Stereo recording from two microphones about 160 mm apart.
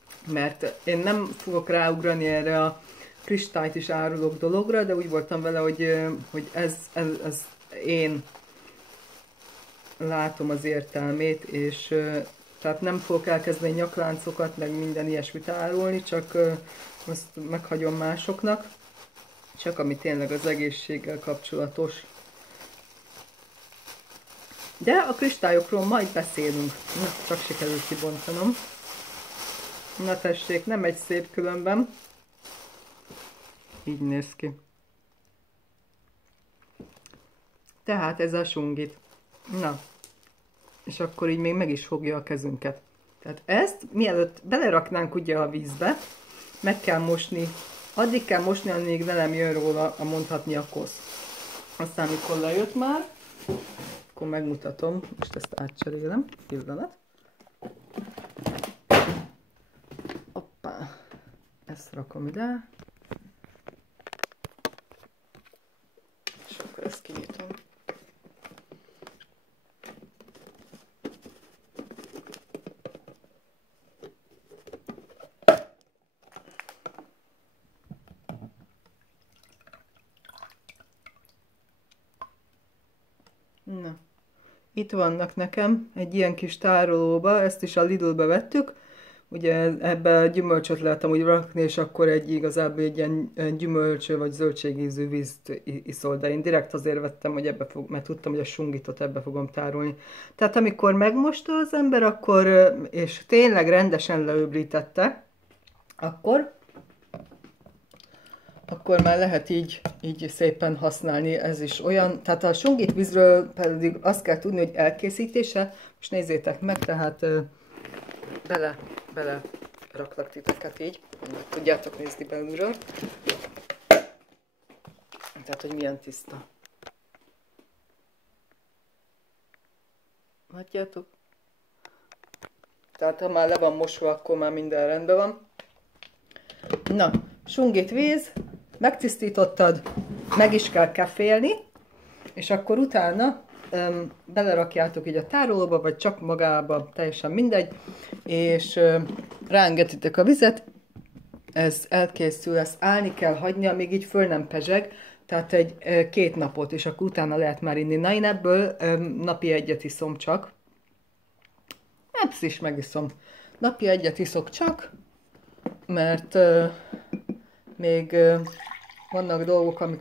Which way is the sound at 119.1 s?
15° left (ahead or behind).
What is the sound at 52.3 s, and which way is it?
Speech, centre (ahead or behind).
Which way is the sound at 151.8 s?
55° left (ahead or behind).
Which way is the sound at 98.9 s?
45° left (ahead or behind).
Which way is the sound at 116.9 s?
35° left (ahead or behind).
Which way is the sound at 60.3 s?
20° left (ahead or behind).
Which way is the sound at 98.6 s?
25° left (ahead or behind).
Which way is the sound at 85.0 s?
45° left (ahead or behind).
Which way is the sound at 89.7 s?
40° left (ahead or behind).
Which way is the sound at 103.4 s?
45° left (ahead or behind).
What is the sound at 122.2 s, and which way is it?
Speech, 70° left (ahead or behind).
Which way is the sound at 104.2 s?
10° left (ahead or behind).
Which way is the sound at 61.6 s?
20° left (ahead or behind).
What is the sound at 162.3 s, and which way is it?
Speech, 55° left (ahead or behind).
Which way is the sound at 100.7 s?
15° left (ahead or behind).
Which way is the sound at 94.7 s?
10° left (ahead or behind).